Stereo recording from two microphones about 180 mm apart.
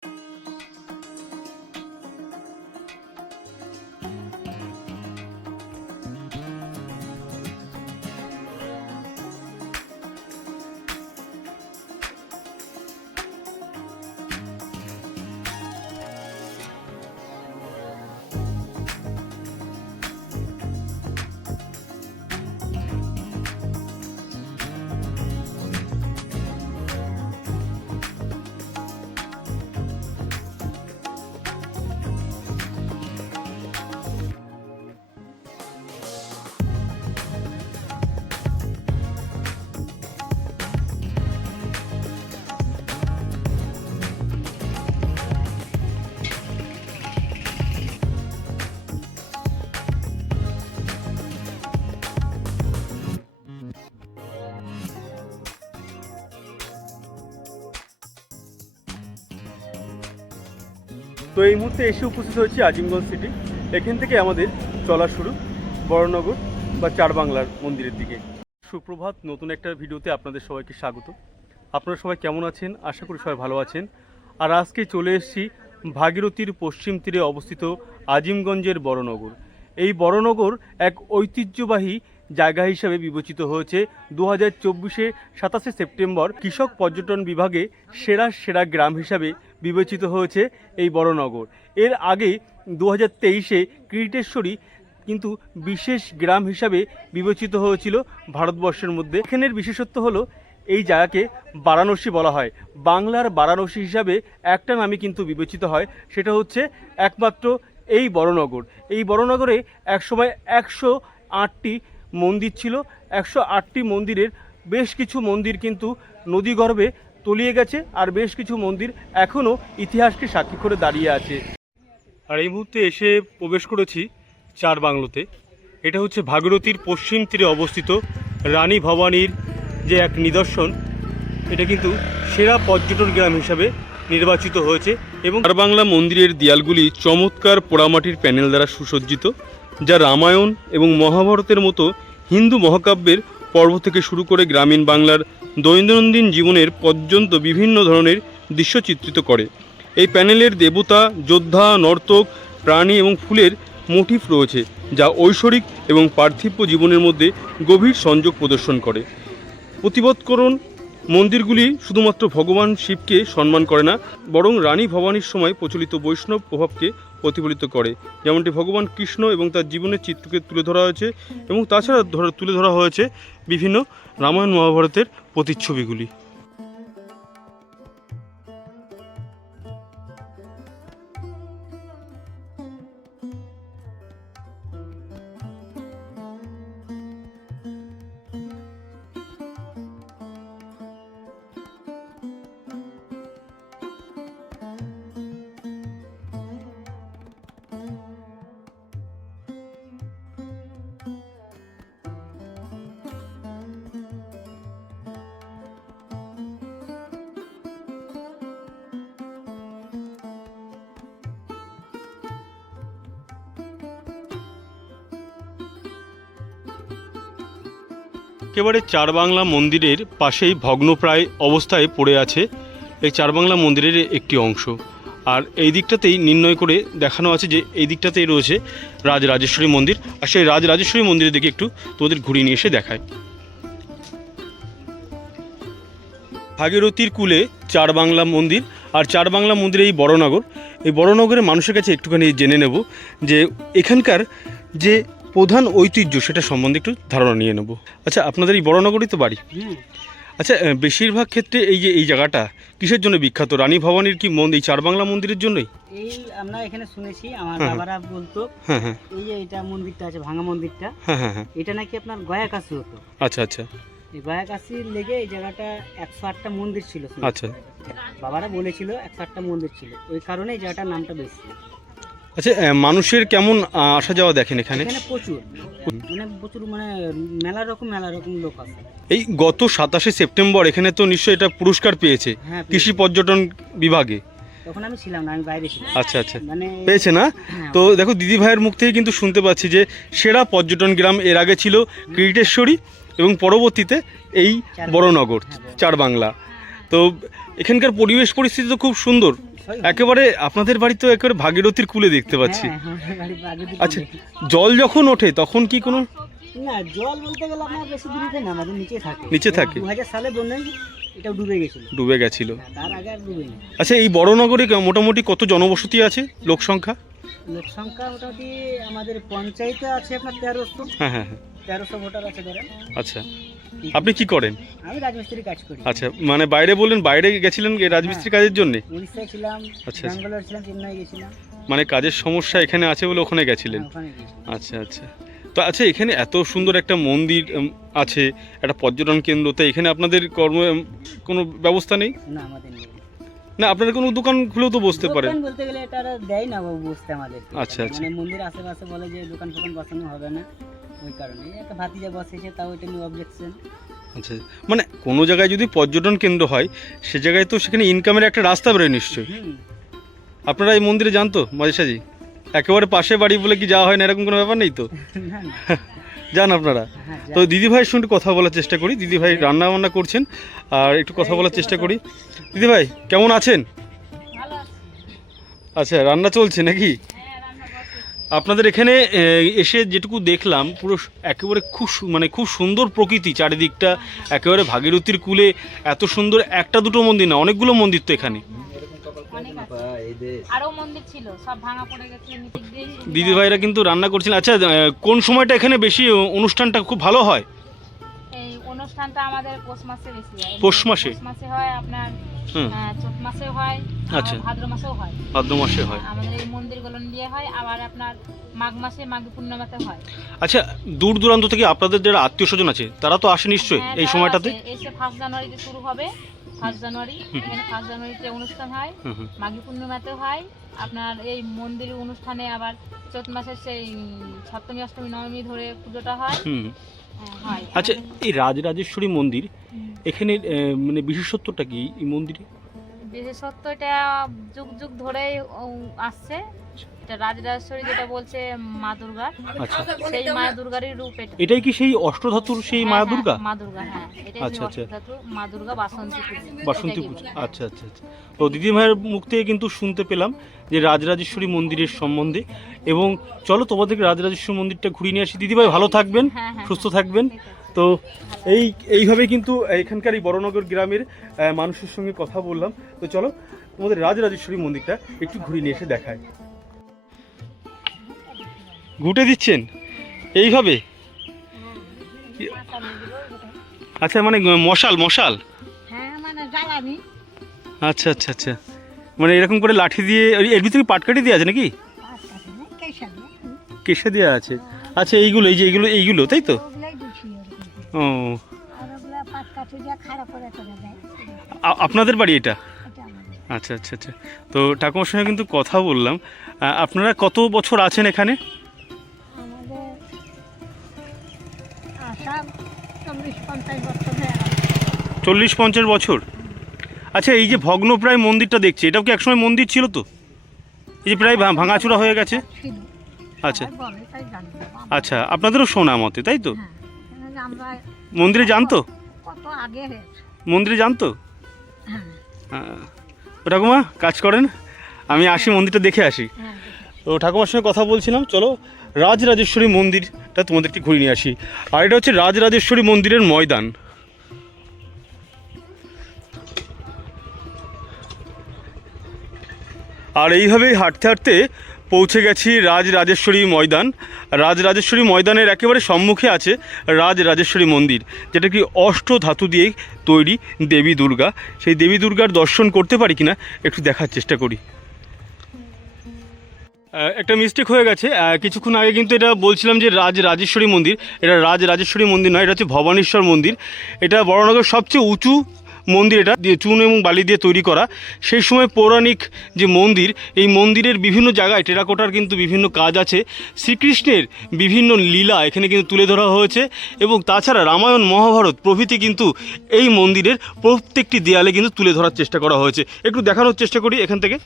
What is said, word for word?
তো এই মুহূর্তে এসে উপস্থিত হয়েছি আজিমগঞ্জ সিটি। এখান থেকে আমাদের চলা শুরু বড়নগর বা চার বাংলার মন্দিরের দিকে। সুপ্রভাত, নতুন একটা ভিডিওতে আপনাদের সবাইকে স্বাগত। আপনারা সবাই কেমন আছেন? আশা করি সবাই ভালো আছেন। আর আজকে চলে এসেছি ভাগীরথীর পশ্চিম তীরে অবস্থিত আজিমগঞ্জের বড়নগর। এই বড়নগর এক ঐতিহ্যবাহী জায়গা হিসাবে বিবেচিত হয়েছে দু হাজার চব্বিশে সাতাশে সেপ্টেম্বর কৃষক পর্যটন বিভাগে সেরা সেরা গ্রাম হিসাবে বিবেচিত হয়েছে এই বড়নগর। এর আগে দু হাজার তেইশে কিরিটেশ্বরী কিন্তু বিশেষ গ্রাম হিসাবে বিবেচিত হয়েছিল ভারতবর্ষের মধ্যে। এখানের বিশেষত্ব হলো এই জায়গাকে বারাণসী বলা হয়। বাংলার বারাণসী হিসাবে একটা নামই কিন্তু বিবেচিত হয়, সেটা হচ্ছে একমাত্র এই বড়নগর। এই বড়নগরে একসময় একশো আটটি মন্দির ছিল। একশো আটটি মন্দিরের বেশ কিছু মন্দির কিন্তু নদীগর্ভে তলিয়ে গেছে, আর বেশ কিছু মন্দির এখনও ইতিহাসকে সাক্ষী করে দাঁড়িয়ে আছে। আর এই মুহূর্তে এসে প্রবেশ করেছি চার বাংলোতে। এটা হচ্ছে ভাগীরথীর পশ্চিম তীরে অবস্থিত রানী ভবানীর যে এক নিদর্শন, এটা কিন্তু সেরা পর্যটন গ্রাম হিসাবে নির্বাচিত হয়েছে। এবং চার বাংলা মন্দিরের দেয়ালগুলি চমৎকার পোড়ামাটির প্যানেল দ্বারা সুসজ্জিত, যা রামায়ণ এবং মহাভারতের মতো হিন্দু মহাকাব্যের পর্ব থেকে শুরু করে গ্রামীণ বাংলার দৈনন্দিন জীবনের পর্যন্ত বিভিন্ন ধরনের দৃশ্য চিত্রিত করে। এই প্যানেলের দেবতা, যোদ্ধা, নর্তক, প্রাণী এবং ফুলের মোটিফ রয়েছে, যা ঐশ্বরিক এবং পার্থিব জীবনের মধ্যে গভীর সংযোগ প্রদর্শন করে। প্রতিবোধ করুন, মন্দিরগুলি শুধুমাত্র ভগবান শিবকে সম্মান করে না, বরং রানী ভবানীর সময় প্রচলিত বৈষ্ণব প্রভাবকে প্রতিফলিত করে, যেমনটি ভগবান কৃষ্ণ এবং তার জীবনের চিত্রকে তুলে ধরা হয়েছে এবং তাছাড়া তুলে ধরা হয়েছে বিভিন্ন রামায়ণ মহাভারতের প্রতিচ্ছবিগুলি। একেবারে চারবাংলা মন্দিরের পাশেই ভগ্নপ্রায় অবস্থায় পড়ে আছে এই চারবাংলা মন্দিরের একটি অংশ। আর এই দিকটাতেই নির্ণয় করে দেখানো আছে যে এই দিকটাতেই রয়েছে রাজরাজেশ্বরী মন্দির। আর সেই রাজরাজেশ্বরী মন্দিরের দিকে একটু তোমাদের ঘুরিয়ে নিয়ে এসে দেখায়। ভাগীরথীর কূলে চারবাংলা মন্দির, আর চারবাংলা মন্দিরে এই বড়নগর, এই বড়নগরের মানুষের কাছে একটুখানি জেনে নেব যে এখানকার যে প্রধান ঐতিহ্য সেটা সম্বন্ধে একটু ধারণা নিয়ে নেব। আচ্ছা, আপনাদের এই বড়নগরই তো বাড়ি? আচ্ছা, বেশিরভাগ ক্ষেত্রে এই যে এই জায়গাটা কিসের জন্য বিখ্যাত? রানী ভবানীর কি মন্দির, চারবাংলা মন্দিরের জন্যই? এই আমরা এখানে শুনেছি, আমার বাবারা বলতো হ্যাঁ হ্যাঁ এই যে এটা মন্দিরটা আছে, ভাঙা মন্দিরটা, হ্যাঁ হ্যাঁ হ্যাঁ এটা নাকি আপনার গয়াকাশি হতো। আচ্ছা আচ্ছা, এই গয়াকাশির লেগে এই জায়গাটা একশো আটটা মন্দির ছিল। আচ্ছা, বাবারা বলেছিল একশো আটটা মন্দির ছিল, ওই কারণে এই জায়গাটার নামটা বেশি। আচ্ছা, মানুষের কেমন আসা যাওয়া দেখেন এখানে? প্রচুর, মানে প্রচুর, মানে মেলা রকম মেলা রকম লোক আছে। এই গত সাতাশে সেপ্টেম্বর এখানে তো নিশ্চয়ই এটা পুরস্কার পেয়েছে কৃষি পর্যটন বিভাগে। তখন আমি ছিলাম না, আমি বাইরে ছিলাম। আচ্ছা আচ্ছা, মানে পেয়েছে না? তো দেখো, দিদি ভাইয়ের মুখ থেকে কিন্তু শুনতে পাচ্ছি যে সেরা পর্যটন গ্রাম এর আগে ছিল কিরিটেশ্বরী এবং পরবর্তীতে এই বড়নগর চারবাংলা। তো এখানকার পরিবেশ পরিস্থিতি তো খুব সুন্দর। একেবারে আপনাদের বাড়ি তো একেবারে ভাগীরথীর কূলে দেখতে পাচ্ছি। আচ্ছা, জল যখন ওঠে তখন কি কোনো? না, জল বলতে গেলে আপনার বেশি দূরে না, আমাদের নিচে থাকে। নিচে থাকে? দু হাজার সালে বন্যা এটা ডুবে গেছিল ডুবে গেছিল তার আগে আর ডুবেনি। আচ্ছা এই বড়নগরে মোটামুটি কত জনবসতি আছে লোক সংখ্যা? লোক সংখ্যা মোটামুটি আমাদের পঞ্চায়েতে আছে আপনার তেরোশো। হ্যাঁ হ্যাঁ তেরোশো ভোটার আছে ধরেন। আচ্ছা আপনি কি করেন? আমি রাজমিস্ত্রি কাজ করি। আচ্ছা মানে বাইরে বললেন বাইরে গেছিলেন রাজমিস্ত্রি কাজের জন্য? উড়িষ্যায় ছিলাম, আচ্ছা ব্যাঙ্গালোর ছিলাম, চেন্নাই গেছিলাম। মানে কাজের সমস্যা এখানে আছে বলে ওখানে গেছিলেন? আচ্ছা আচ্ছা। তো আচ্ছা এখানে এত সুন্দর একটা মন্দির আছে, একটা পর্যটন কেন্দ্র, তো এখানে আপনাদের কর্ম কোনো ব্যবস্থা নেই? না আমাদের নেই। না আপনারা কোনো দোকান খুলেও তো বসতে পারেন? দোকান বলতে গেলে এটা দেয় না বাবু বসতে আমাদের। আচ্ছা আচ্ছা। মানে মন্দির আশেপাশে বলে যে দোকান ফোকান বসানো হবে না, ওই কারণে একটা ভাতিজা বসেছে, তাও এটা নিয়ে অবজেকশন। আচ্ছা মানে কোনো জায়গায় যদি পর্যটন কেন্দ্র হয় সে জায়গায় তো সেখানে ইনকামের একটা রাস্তা বেরোয় নিশ্চয়ই। আপনারা এই মন্দিরে জানতো মাঝেসাজি একেবারে পাশে বাড়ি বলে কি যাওয়া হয় না এরকম কোনো ব্যাপার নেই তো? যান আপনারা? তো দিদিভাইয়ের সঙ্গে কথা বলার চেষ্টা করি। দিদিভাই রান্না বান্না করছেন আর একটু কথা বলার চেষ্টা করি। দিদিভাই কেমন আছেন? আচ্ছা রান্না চলছে নাকি? আপনাদের এখানে এসে যেটুকু দেখলাম পুরো একেবারে খুব মানে খুব সুন্দর প্রকৃতি, চারিদিকটা একেবারে ভাগীরথীর কূলে, এত সুন্দর। একটা দুটো মন্দির না, অনেকগুলো মন্দির তো এখানে। দিদি ভাইরা কিন্তু রান্না করছিলেন। আচ্ছা কোন সময়টা এখানে বেশি অনুষ্ঠানটা খুব ভালো হয়? এই অনুষ্ঠানটা আমাদের পৌষ মাসে বেশি হয়। পৌষ মাসে? পৌষ মাসে হয় আপনার, চৈত মাসে হয়, আচ্ছা ভাদ্র মাসেও হয়। ভাদ্র মাসে হয় আমাদের এই মন্দিরগুলো নিয়ে হয়, আবার আপনার মাঘ মাসে মাঘ পূর্ণিমাতে হয়। আচ্ছা দূর দূরান্ত থেকে আপনাদের যারা আত্মীয় স্বজন আছে তারা তো আসে নিশ্চয়ই এই সময়টাতে? এসে ফার্স্ট জানুয়ারিতে শুরু হবে, ফার্স্ট জানুয়ারি এখানে ফার্স্ট জানুয়ারিতে অনুষ্ঠান হয়, মাঘী পূর্ণিমাতেও হয়। আপনার এই মন্দির অনুষ্ঠানে আবার চৈত মাসের সেই সপ্তমী অষ্টমী নবমী ধরে পুজোটা হয়। আচ্ছা এই রাজরাজেশ্বরী মন্দির এখানে মানে বিশেষত্বটা কি এই মন্দিরে? বিশেষত্বটা যুগ যুগ ধরেই আসছে। এটা রাজরাজেশ্বরী যেটা বলছে মা দুর্গার, আচ্ছা সেই মা দুর্গারই রূপ এটা। এটাই কি সেই অষ্টধাতুর সেই মা দুর্গা? মা দুর্গা হ্যাঁ, এটাই আচ্ছা আচ্ছা মা দুর্গা বাসন্তী পূজা। বাসন্তী পূজা আচ্ছা আচ্ছা আচ্ছা। তো দিদি ভাইয়ের মুখ থেকে কিন্তু শুনতে পেলাম যে রাজরাজেশ্বরী মন্দিরের সম্বন্ধে, এবং চলো তোমাদেরকে রাজরাজেশ্বরী মন্দিরটা ঘুরিয়ে নিয়ে আসি। দিদি ভাই ভালো থাকবেন, সুস্থ থাকবেন। তো এই এইভাবে কিন্তু এখানকার এই বড়নগর গ্রামের মানুষের সঙ্গে কথা বললাম। তো চলো তোমাদের রাজরাজেশ্বরী মন্দিরটা একটু ঘুরিয়ে নিয়ে এসে দেখায়। ঘুটে দিচ্ছেন এইভাবে? আচ্ছা মানে মশাল মশাল আচ্ছা আচ্ছা আচ্ছা, মানে এরকম করে লাঠি দিয়ে, এর ভিতরে পাটকাঠি দিয়ে আছে নাকি? কেশা দেওয়া আছে। আচ্ছা এইগুলো এই যে এইগুলো এইগুলো তাই তো? ও আপনাদের বাড়ি এটা? আচ্ছা আচ্ছা আচ্ছা। তো ঠাকুমার সঙ্গে কিন্তু কথা বললাম। আপনারা কত বছর আছেন এখানে? চল্লিশ পঞ্চাশ বছর। আচ্ছা এই যে ভগ্নপ্রায় মন্দিরটা দেখছি, এটাও কি একসময় মন্দির ছিল? তো এই যে প্রায় ভাঙাচোরা হয়ে গেছে। আচ্ছা আচ্ছা আপনাদেরও শোনা মতে তাই তো? মন্দিরে জানতো? মন্দিরে জানতো? ও ঠাকুমা কাজ করেন, আমি আসি মন্দিরটা দেখে আসি। তো ঠাকুমার সঙ্গে কথা বলছিলাম। চলো রাজরাজেশ্বরী মন্দিরটা তোমাদেরকে ঘুরিয়ে নিয়ে আসি। আর এটা হচ্ছে রাজরাজেশ্বরী মন্দিরের ময়দান। আর এইভাবেই হাঁটতে হাঁটতে পৌঁছে গেছি রাজরাজেশ্বরী ময়দান। রাজরাজেশ্বরী ময়দানের একেবারে সম্মুখে আছে রাজরাজেশ্বরী মন্দির, যেটা কি অষ্ট ধাতু দিয়ে তৈরি দেবী দুর্গা। সেই দেবী দুর্গার দর্শন করতে পারি কিনা একটু দেখার চেষ্টা করি। একটা মিস্টেক হয়ে গেছে, কিছুক্ষণ আগে কিন্তু এটা বলছিলাম যে রাজরাজেশ্বরী মন্দির, এটা রাজরাজেশ্বরী মন্দির নয়, এটা হচ্ছে ভবানীশ্বর মন্দির। এটা বড়নগরের সবচেয়ে উঁচু মন্দির, এটা চুন এবং বালি দিয়ে তৈরি করা। সেই সময় পৌরাণিক যে মন্দির, এই মন্দিরের বিভিন্ন জায়গায় টেরাকোটার কিন্তু বিভিন্ন কাজ আছে। শ্রীকৃষ্ণের বিভিন্ন লীলা এখানে কিন্তু তুলে ধরা হয়েছে, এবং তাছাড়া রামায়ণ মহাভারত প্রভৃতি কিন্তু এই মন্দিরের প্রত্যেকটি দেয়ালে কিন্তু তুলে ধরার চেষ্টা করা হয়েছে। একটু দেখানোর চেষ্টা করি এখান থেকে।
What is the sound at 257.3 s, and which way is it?
Speech, 5° right (ahead or behind).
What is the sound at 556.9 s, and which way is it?
Speech, 5° left (ahead or behind).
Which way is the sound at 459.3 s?
25° right (ahead or behind).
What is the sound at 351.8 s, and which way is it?
Speech, 10° right (ahead or behind).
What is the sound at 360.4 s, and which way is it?
Speech, 5° right (ahead or behind).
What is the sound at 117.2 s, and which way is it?
A man's voice, 5° right (ahead or behind).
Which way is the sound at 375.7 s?
10° right (ahead or behind).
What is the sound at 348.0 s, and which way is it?
Speech, centre (ahead or behind).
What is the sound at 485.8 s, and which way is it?
A man's voice, 10° right (ahead or behind).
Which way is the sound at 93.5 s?
5° right (ahead or behind).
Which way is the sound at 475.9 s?
20° right (ahead or behind).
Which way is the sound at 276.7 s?
15° right (ahead or behind).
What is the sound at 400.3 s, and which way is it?
Speech, 15° right (ahead or behind).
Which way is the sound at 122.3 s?
5° left (ahead or behind).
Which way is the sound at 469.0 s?
5° right (ahead or behind).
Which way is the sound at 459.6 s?
5° right (ahead or behind).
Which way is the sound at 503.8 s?
40° right (ahead or behind).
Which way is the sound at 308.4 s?
5° right (ahead or behind).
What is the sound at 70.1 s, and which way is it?
A man's voice, 10° right (ahead or behind).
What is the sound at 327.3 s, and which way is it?
A man's voice, 5° right (ahead or behind).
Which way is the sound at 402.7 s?
20° right (ahead or behind).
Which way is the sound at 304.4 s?
25° right (ahead or behind).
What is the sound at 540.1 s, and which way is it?
A man's voice, 10° right (ahead or behind).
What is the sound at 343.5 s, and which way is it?
A man's voice, 5° right (ahead or behind).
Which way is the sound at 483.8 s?
10° right (ahead or behind).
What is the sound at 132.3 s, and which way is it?
Speech, 15° left (ahead or behind).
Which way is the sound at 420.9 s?
15° right (ahead or behind).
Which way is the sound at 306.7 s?
25° left (ahead or behind).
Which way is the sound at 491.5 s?
Centre (ahead or behind).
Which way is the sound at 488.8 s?
Centre (ahead or behind).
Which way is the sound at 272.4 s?
10° right (ahead or behind).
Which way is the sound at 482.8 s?
Centre (ahead or behind).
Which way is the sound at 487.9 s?
Centre (ahead or behind).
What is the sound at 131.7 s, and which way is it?
Speech, 40° left (ahead or behind).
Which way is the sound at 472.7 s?
5° right (ahead or behind).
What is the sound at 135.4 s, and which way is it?
A man's voice, 5° left (ahead or behind).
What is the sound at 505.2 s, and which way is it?
Speech, 5° right (ahead or behind).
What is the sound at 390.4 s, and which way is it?
A man's voice, 20° right (ahead or behind).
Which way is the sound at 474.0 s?
15° right (ahead or behind).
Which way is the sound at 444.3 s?
Centre (ahead or behind).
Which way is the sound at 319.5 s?
10° right (ahead or behind).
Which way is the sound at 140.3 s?
5° left (ahead or behind).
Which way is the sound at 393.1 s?
10° right (ahead or behind).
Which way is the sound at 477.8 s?
5° right (ahead or behind).